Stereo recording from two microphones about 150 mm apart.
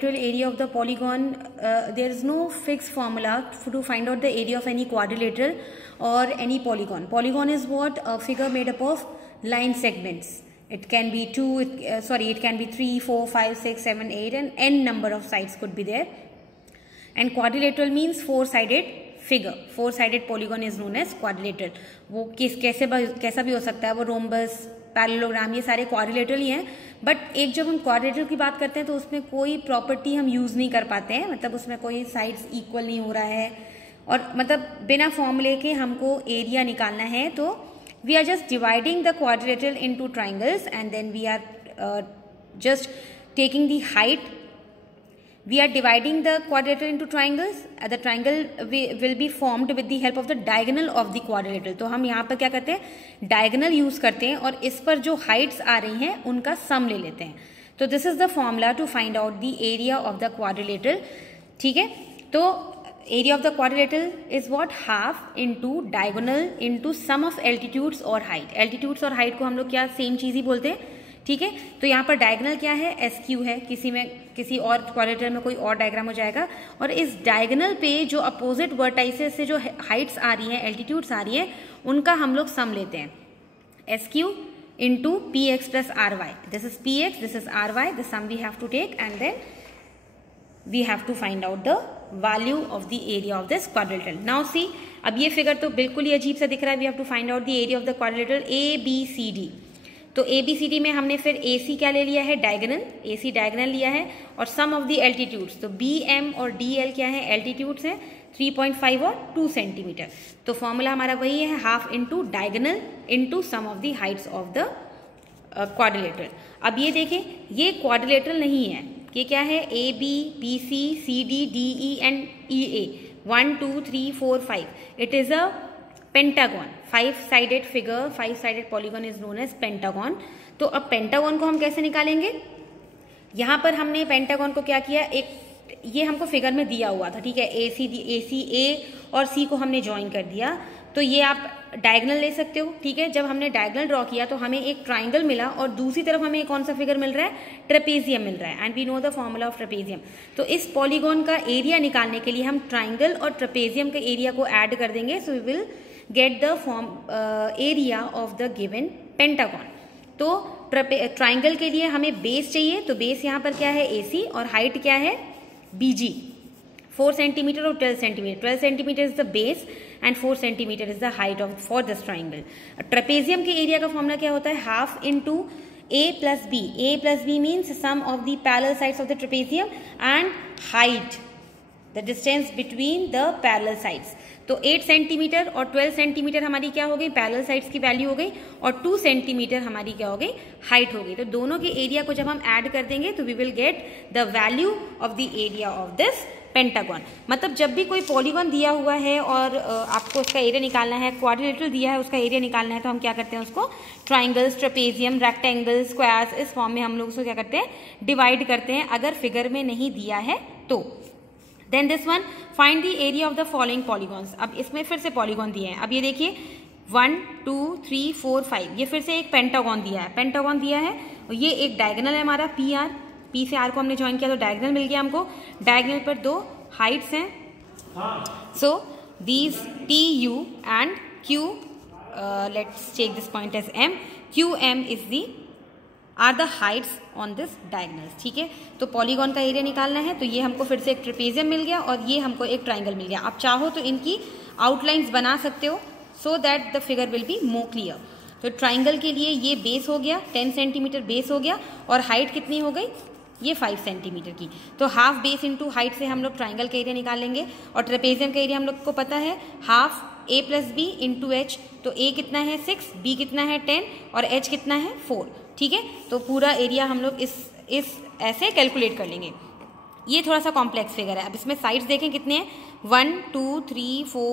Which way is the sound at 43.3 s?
10° left (ahead or behind).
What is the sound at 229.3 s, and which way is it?
A woman's voice, 5° left (ahead or behind).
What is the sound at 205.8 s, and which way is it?
A woman's voice, 10° left (ahead or behind).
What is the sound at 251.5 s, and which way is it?
A woman's voice, 5° left (ahead or behind).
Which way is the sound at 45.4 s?
10° left (ahead or behind).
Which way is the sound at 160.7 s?
5° left (ahead or behind).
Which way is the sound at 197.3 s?
5° left (ahead or behind).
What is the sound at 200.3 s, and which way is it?
A woman's voice, centre (ahead or behind).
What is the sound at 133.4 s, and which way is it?
A woman's voice, 5° left (ahead or behind).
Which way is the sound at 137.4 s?
5° left (ahead or behind).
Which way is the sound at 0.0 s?
15° left (ahead or behind).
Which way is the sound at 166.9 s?
5° left (ahead or behind).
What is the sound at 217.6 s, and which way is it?
A woman's voice, 15° left (ahead or behind).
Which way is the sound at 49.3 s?
20° left (ahead or behind).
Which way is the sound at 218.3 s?
5° left (ahead or behind).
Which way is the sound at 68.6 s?
10° left (ahead or behind).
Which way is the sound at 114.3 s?
10° left (ahead or behind).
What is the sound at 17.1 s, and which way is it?
A woman's voice, 10° left (ahead or behind).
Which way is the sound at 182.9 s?
5° left (ahead or behind).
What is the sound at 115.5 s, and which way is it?
A woman's voice, 5° left (ahead or behind).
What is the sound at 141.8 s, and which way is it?
A woman's voice, centre (ahead or behind).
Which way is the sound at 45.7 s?
5° left (ahead or behind).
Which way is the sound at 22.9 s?
5° left (ahead or behind).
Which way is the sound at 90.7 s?
5° left (ahead or behind).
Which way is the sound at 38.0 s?
10° left (ahead or behind).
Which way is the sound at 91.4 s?
10° left (ahead or behind).